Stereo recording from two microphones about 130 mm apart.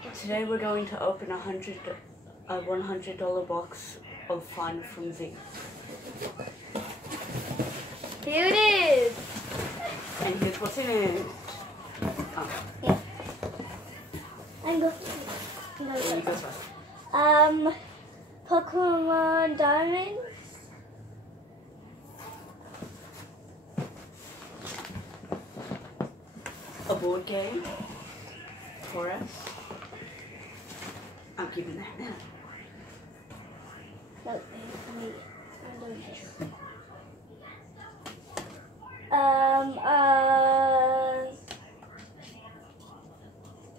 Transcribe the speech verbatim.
Today we're going to open a hundred, a one hundred dollar box of fun from Z. Here it is. And here's what's in it. Oh. Yeah. I'm going. No, yeah, you go first. Um, Pokemon Diamonds. A board game for us. I'm keeping that now. No, um, uh,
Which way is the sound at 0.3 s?
20° left (ahead or behind).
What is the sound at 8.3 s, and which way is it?
Speech, 10° right (ahead or behind).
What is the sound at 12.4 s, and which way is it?
Speech, 25° left (ahead or behind).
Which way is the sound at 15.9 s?
45° right (ahead or behind).